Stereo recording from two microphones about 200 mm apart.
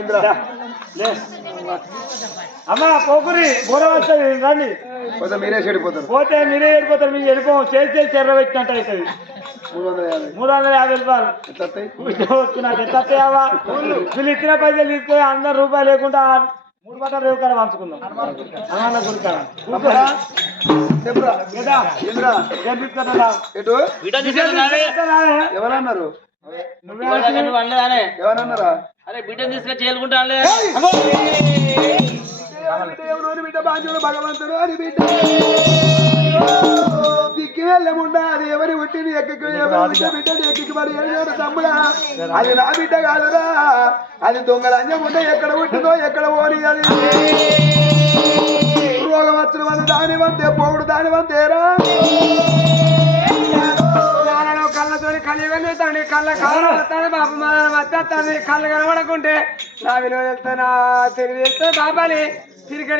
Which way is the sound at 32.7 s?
10° right (ahead or behind).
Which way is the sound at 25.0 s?
5° right (ahead or behind).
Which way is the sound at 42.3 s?
15° right (ahead or behind).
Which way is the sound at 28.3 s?
15° right (ahead or behind).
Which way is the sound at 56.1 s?
Centre (ahead or behind).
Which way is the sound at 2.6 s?
20° right (ahead or behind).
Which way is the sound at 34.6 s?
10° right (ahead or behind).